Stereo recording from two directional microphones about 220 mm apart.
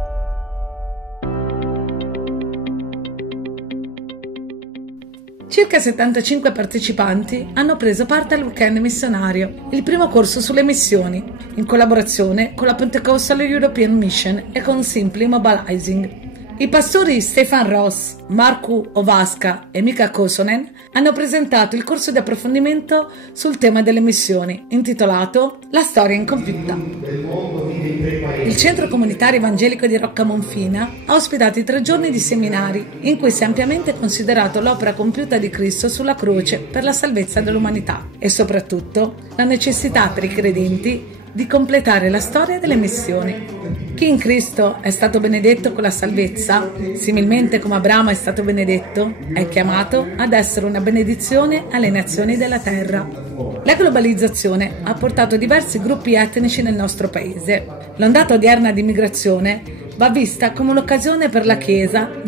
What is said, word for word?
Circa settantacinque partecipanti hanno preso parte al weekend missionario, il primo corso sulle missioni, in collaborazione con la Pentecostal European Mission e con Simply Mobilizing. I pastori Stefan Ross, Markku Ovaska e Mika Kosonen hanno presentato il corso di approfondimento sul tema delle missioni, intitolato La storia incompiuta. Il Centro Comunitario Evangelico di Rocca Monfina ha ospitato i tre giorni di seminari in cui si è ampiamente considerato l'opera compiuta di Cristo sulla croce per la salvezza dell'umanità e soprattutto la necessità per i credenti di completare la storia delle missioni. Chi in Cristo è stato benedetto con la salvezza, similmente come Abramo è stato benedetto, è chiamato ad essere una benedizione alle nazioni della terra. La globalizzazione ha portato diversi gruppi etnici nel nostro paese. L'ondata odierna di immigrazione va vista come un'occasione per la Chiesa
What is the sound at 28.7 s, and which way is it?
A woman's voice, 40° right (ahead or behind).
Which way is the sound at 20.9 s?
35° right (ahead or behind).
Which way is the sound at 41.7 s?
45° right (ahead or behind).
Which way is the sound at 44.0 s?
40° right (ahead or behind).